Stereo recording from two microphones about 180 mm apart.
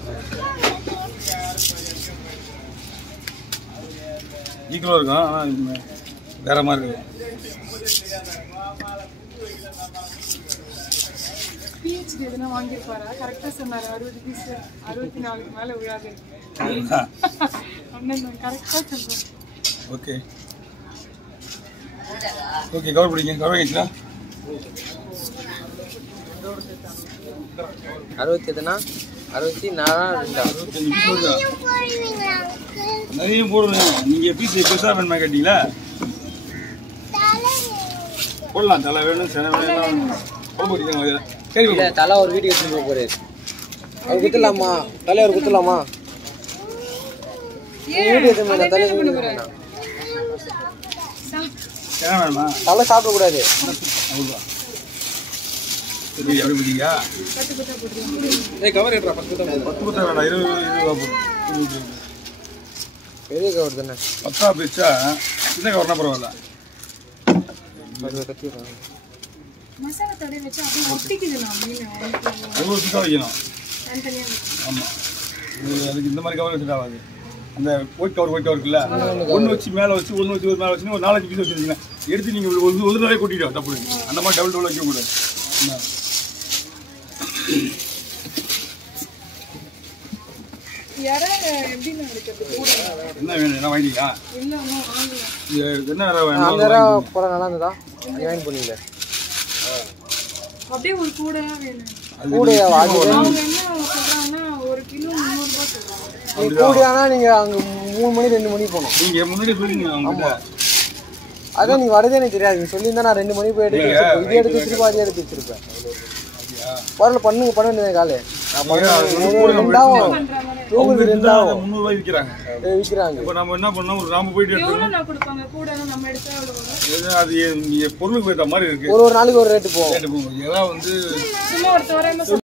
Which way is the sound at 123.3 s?
25° right (ahead or behind).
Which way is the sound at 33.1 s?
35° right (ahead or behind).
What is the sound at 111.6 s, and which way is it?
Speech, 20° left (ahead or behind).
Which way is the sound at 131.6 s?
50° left (ahead or behind).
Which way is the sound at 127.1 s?
15° right (ahead or behind).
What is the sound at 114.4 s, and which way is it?
Speech, 15° left (ahead or behind).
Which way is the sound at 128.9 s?
15° left (ahead or behind).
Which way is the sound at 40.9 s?
15° right (ahead or behind).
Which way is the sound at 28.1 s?
10° left (ahead or behind).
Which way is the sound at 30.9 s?
60° left (ahead or behind).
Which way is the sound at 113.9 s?
5° right (ahead or behind).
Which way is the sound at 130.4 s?
10° right (ahead or behind).